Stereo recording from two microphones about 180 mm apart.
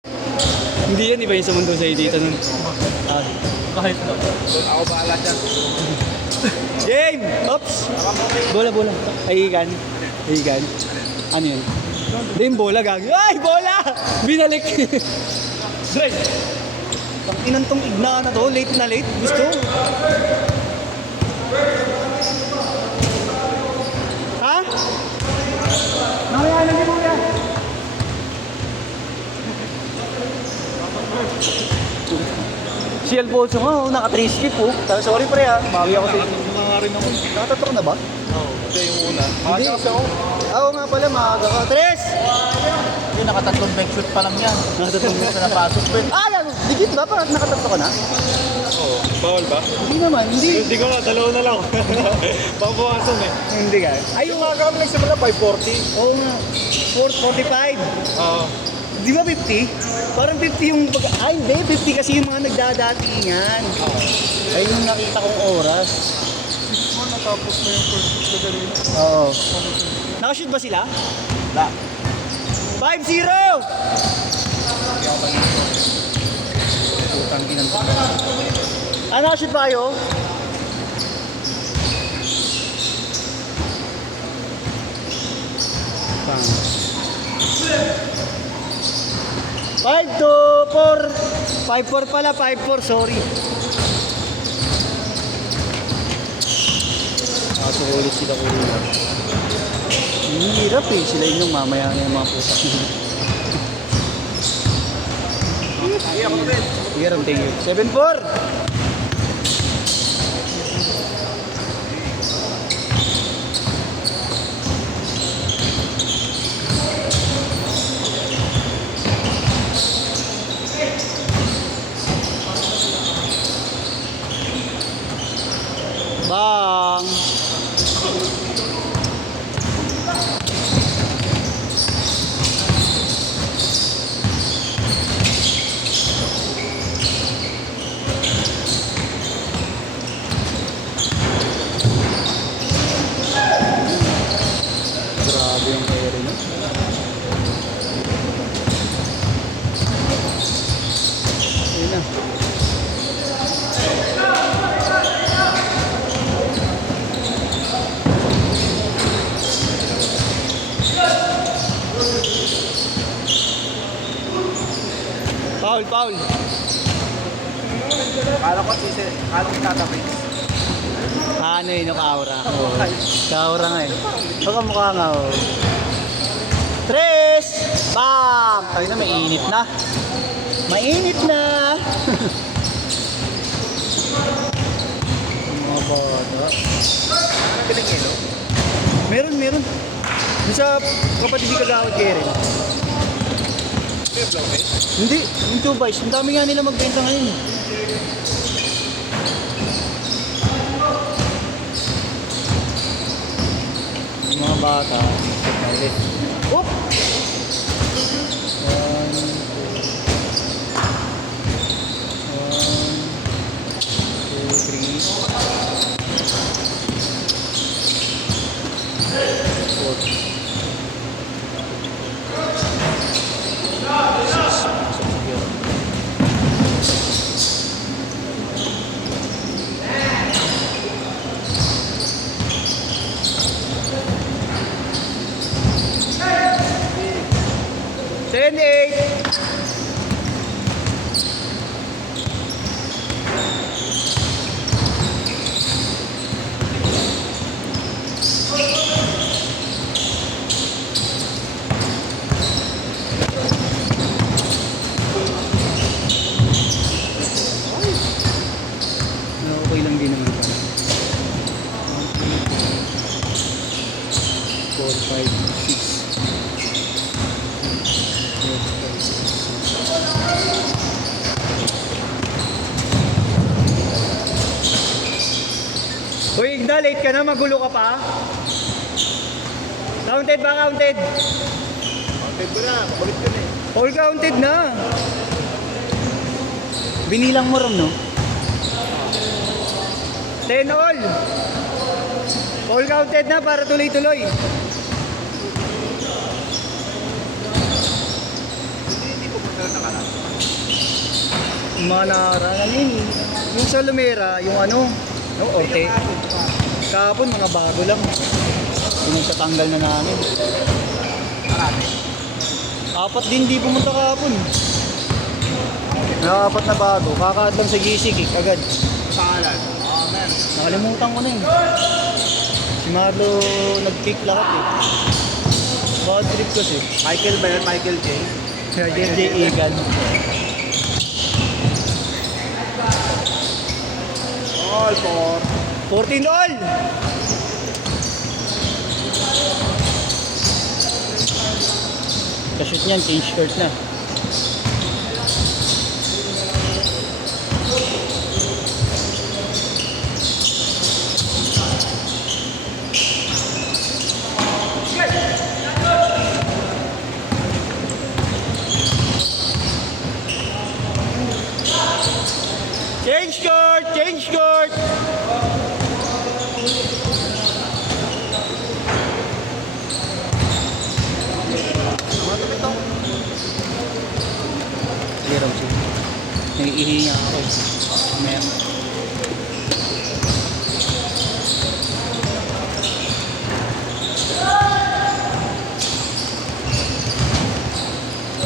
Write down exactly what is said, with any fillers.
Hindi yan, iba yung sumundo sa'yo dito nun. Ah, kahit na. Ako bahala dyan. Game! Oops! Bola, bola. Ahigan. Ahigan. Ano yun? Hindi yung bola, gagi. Ay, bola! Binalik! Drive! Pang inantong igna na to. Late na late. Gusto? Ha? Mamaya, lagi mo yan. Si Alfonso nga, oh, naka-three skip po. Oh. Sorry pre ha, bawi ako sa inyo. Mga rin ako. Nakatatok na ba? Oo, ito yung una. Maaga kasi ako. Oo nga pala, maaga ka. Tres! Hindi, nakatatlong back shoot pa lang yan. Nakatatlong back shoot na pasok. Ah, yan! Dikit ba? Parang nakatatok ka na? Oo. Bawal ba? Hindi naman, hindi. Hindi ko na, dalawa na lang. Pambawasan eh. Hindi ka. Ay, yung maaga kami nagsimula, five forty. Oo nga. four forty-five. Oo. Di ba fifty? Parang fifty yung pag... Ay, hindi. fifty kasi yung mga nagdadatingan. Oh. Ayun yung nakita kong oras. six one natapos na yung first shoot na gano'n. Oo. Nakashoot ba sila? Wala. five zero! Ah, nakashoot ba kayo? Pang. five two four. five four pala, five four, sorry. Kaso ulit sila kuya. Hirap eh, sila yung mamaya na yung mga pusa. Hirap, thank you. seven four. Bang! Grabe yung kaya rin. Ayun na. Paul, Paul. Kala ko si kala ko tatapik. Ano yun, yung kaura. Oh. Kaura nga eh. Baka mukha nga oh. Tres! Bam! Tayo na, mainit na. Mainit na! Mga bata. Kiling-ilo? Meron, meron. Yung sa kapatid ni Kagawad kayo rin. Hindi, yung two buys. Ang dami nga nila magbenta ngayon. Yung mga bata, ulit. Oop! One, two. One, two, three. Four. Ten, eight. Okay lang din naman pala. four, five, six. Uy, Igda, late ka na, magulo ka pa. Counted ba, counted? Counted ko na, kulit yun eh. All counted na. Binilang mo ron, no? Ten all. All counted na para tuloy-tuloy. Hindi ko pa sila nakaraan. Mga nakaraan yun. Yung sa Lumera, yung ano, no, okay. Kahapon mga bago lang. Yung nagtatanggal na namin. Marami. Apat din di pumunta kahapon. Apat na bago. Kakaat lang sa G C kick agad. Pangalan? Oh, man. Nakalimutan ko na yun. Si Marlo nag-kick lahat eh. Bad trip kasi. Michael ba yun? Michael J? Michael J. Egan. All for fourteen all. Kashoot niyan, change shirt na. Change court! Change court! Sige, Ramsey. Naiihinga ako eh. Mamaya.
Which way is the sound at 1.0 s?
40° right (ahead or behind).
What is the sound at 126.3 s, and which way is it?
Basketball bounce, 30° right (ahead or behind).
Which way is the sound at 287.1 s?
35° left (ahead or behind).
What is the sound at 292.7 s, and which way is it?
A man's voice, 65° left (ahead or behind).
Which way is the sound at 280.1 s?
70° left (ahead or behind).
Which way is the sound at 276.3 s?
70° left (ahead or behind).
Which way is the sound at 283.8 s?
60° left (ahead or behind).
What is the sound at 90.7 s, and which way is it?
Speech, 20° left (ahead or behind).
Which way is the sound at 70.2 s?
45° right (ahead or behind).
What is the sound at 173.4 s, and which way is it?
Speech, 25° right (ahead or behind).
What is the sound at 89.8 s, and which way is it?
Speech, 30° left (ahead or behind).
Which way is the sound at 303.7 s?
70° left (ahead or behind).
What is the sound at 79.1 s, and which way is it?
Speech, 30° left (ahead or behind).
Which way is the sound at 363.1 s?
45° right (ahead or behind).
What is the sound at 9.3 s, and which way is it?
Speech, 35° right (ahead or behind).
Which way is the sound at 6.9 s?
45° right (ahead or behind).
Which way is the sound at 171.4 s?
40° right (ahead or behind).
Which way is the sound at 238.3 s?
65° left (ahead or behind).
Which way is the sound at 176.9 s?
25° right (ahead or behind).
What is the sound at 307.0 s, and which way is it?
Speech, 60° left (ahead or behind).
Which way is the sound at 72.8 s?
55° right (ahead or behind).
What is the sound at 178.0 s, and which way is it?
Speech, 25° right (ahead or behind).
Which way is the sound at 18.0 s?
40° right (ahead or behind).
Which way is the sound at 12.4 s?
40° right (ahead or behind).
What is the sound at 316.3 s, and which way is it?
Speech, 15° left (ahead or behind).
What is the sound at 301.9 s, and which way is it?
Speech, 55° left (ahead or behind).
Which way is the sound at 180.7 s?
35° right (ahead or behind).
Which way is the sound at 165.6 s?
40° right (ahead or behind).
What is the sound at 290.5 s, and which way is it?
A man's voice, 60° left (ahead or behind).